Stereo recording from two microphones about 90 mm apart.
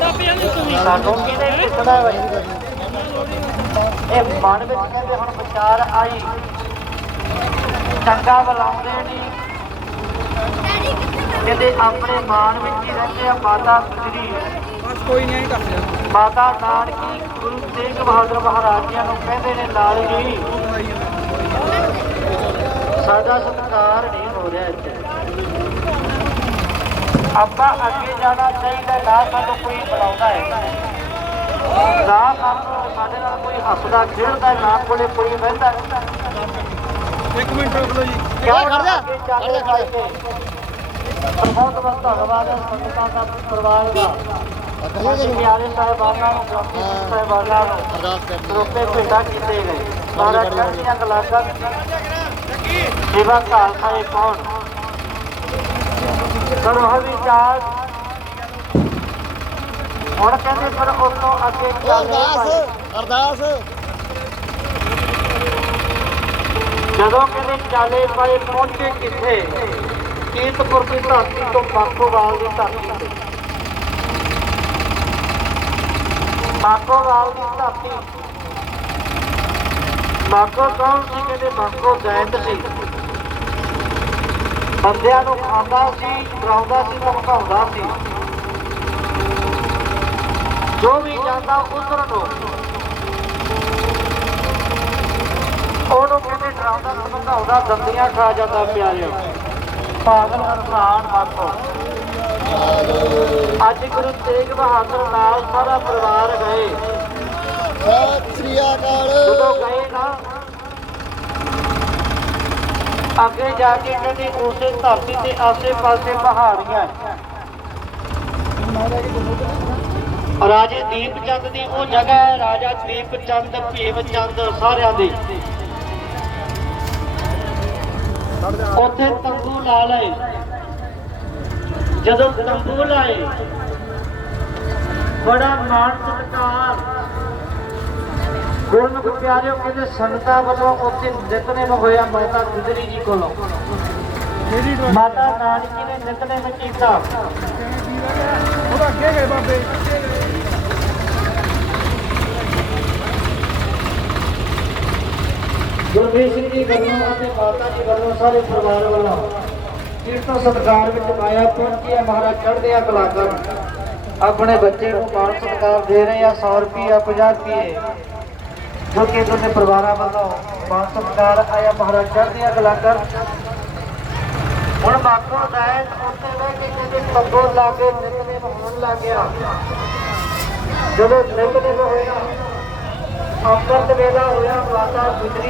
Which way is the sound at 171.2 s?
20° left (ahead or behind).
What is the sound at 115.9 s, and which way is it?
Speech, 20° right (ahead or behind).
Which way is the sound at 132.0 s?
90° left.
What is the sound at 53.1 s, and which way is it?
Speech, 10° right (ahead or behind).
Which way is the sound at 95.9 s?
15° right (ahead or behind).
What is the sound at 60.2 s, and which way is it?
Speech, 30° right (ahead or behind).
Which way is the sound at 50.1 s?
35° right (ahead or behind).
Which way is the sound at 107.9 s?
75° left (ahead or behind).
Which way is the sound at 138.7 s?
25° left (ahead or behind).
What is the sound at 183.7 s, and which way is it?
Speech, 10° right (ahead or behind).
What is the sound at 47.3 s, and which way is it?
Speech, 40° right (ahead or behind).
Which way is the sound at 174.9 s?
25° right (ahead or behind).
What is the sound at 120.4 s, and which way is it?
Speech, 5° right (ahead or behind).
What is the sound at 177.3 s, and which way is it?
Speech, 25° right (ahead or behind).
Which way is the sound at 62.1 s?
35° left (ahead or behind).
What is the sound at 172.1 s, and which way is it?
Speech, 30° left (ahead or behind).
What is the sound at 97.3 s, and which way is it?
Speech, 20° right (ahead or behind).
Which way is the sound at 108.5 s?
90° left.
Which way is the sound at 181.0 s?
20° left (ahead or behind).